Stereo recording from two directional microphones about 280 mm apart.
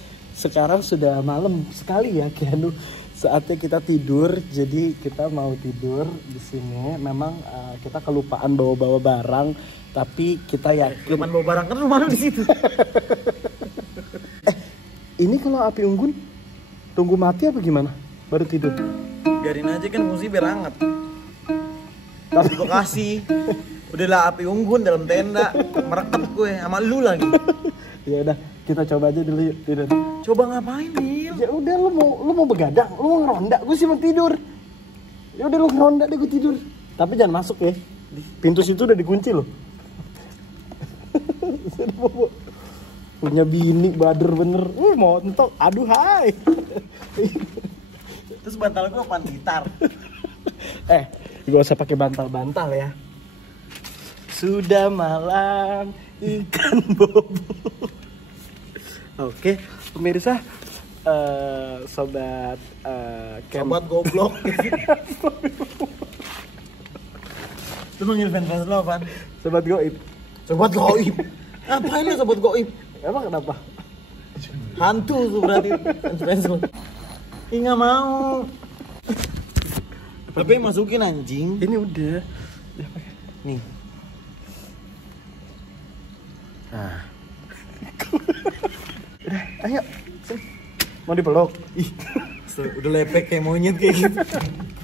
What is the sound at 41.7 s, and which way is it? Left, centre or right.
Speech, centre.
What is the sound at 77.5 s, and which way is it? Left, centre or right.
Speech, centre.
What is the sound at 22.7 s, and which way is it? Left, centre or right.
A man's voice, centre.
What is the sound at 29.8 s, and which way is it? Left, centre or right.
A man's voice, centre.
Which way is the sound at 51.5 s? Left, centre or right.
Left.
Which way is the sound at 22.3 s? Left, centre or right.
Centre.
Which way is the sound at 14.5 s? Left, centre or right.
Centre.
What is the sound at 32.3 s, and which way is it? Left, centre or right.
Speech, centre.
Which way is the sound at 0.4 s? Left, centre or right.
Left.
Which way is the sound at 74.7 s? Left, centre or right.
Centre.